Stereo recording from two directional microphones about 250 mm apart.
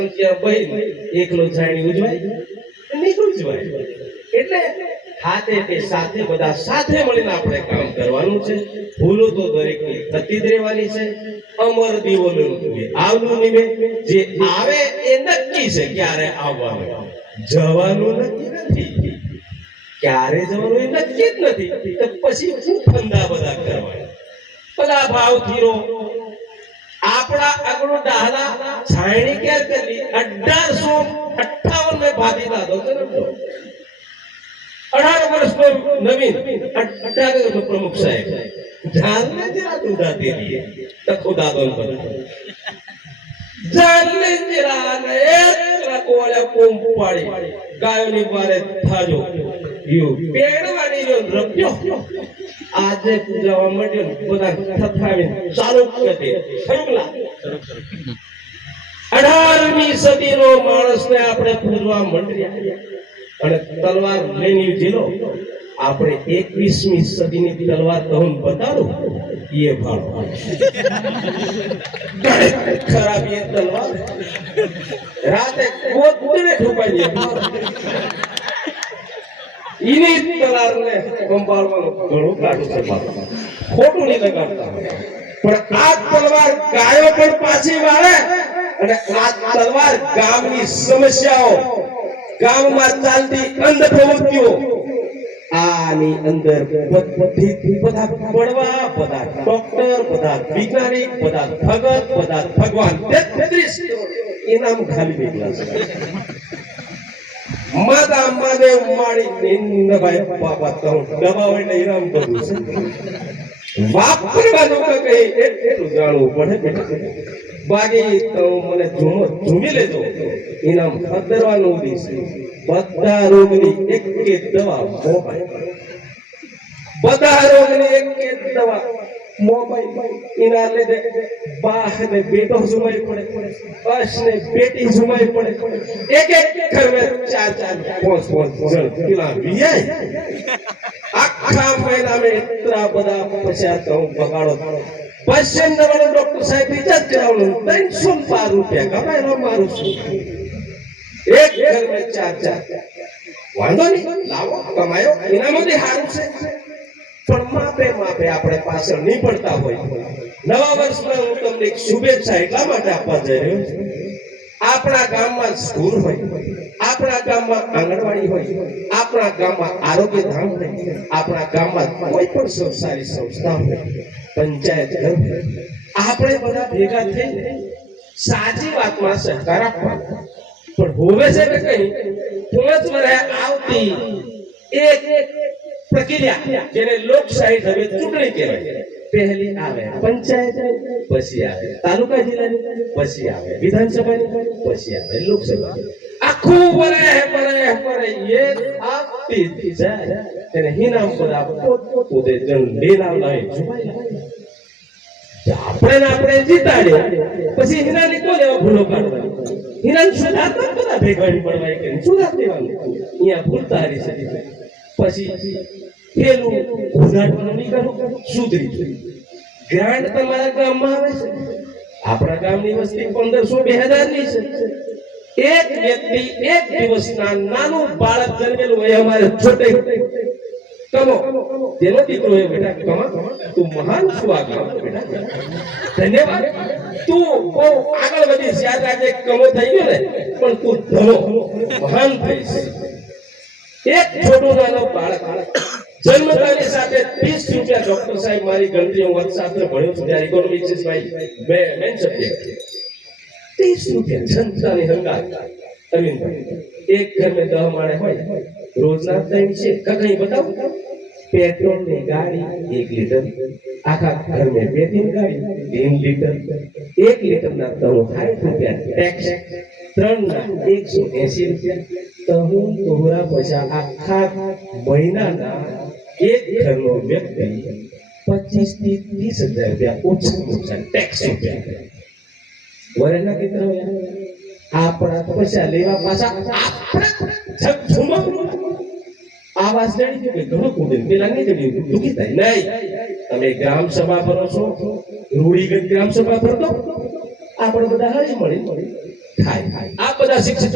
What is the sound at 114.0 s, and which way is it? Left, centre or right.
A man's voice, right.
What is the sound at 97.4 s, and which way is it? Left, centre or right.
A man's voice, right.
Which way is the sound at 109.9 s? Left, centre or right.
Right.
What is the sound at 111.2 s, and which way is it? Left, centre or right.
A man's voice, right.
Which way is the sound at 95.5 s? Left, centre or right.
Right.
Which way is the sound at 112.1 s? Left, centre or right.
Right.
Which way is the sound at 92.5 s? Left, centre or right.
Right.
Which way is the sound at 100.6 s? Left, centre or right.
Right.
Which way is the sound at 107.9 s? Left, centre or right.
Right.